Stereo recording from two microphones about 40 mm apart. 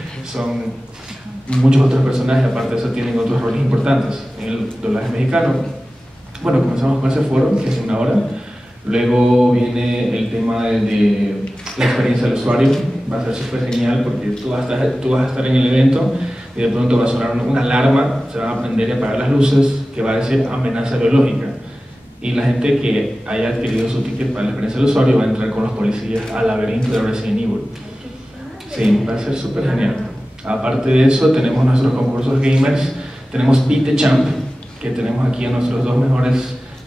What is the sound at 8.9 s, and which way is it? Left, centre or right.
Mantra, centre.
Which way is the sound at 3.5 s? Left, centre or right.
Centre.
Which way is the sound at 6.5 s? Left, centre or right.
Centre.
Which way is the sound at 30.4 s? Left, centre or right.
Right.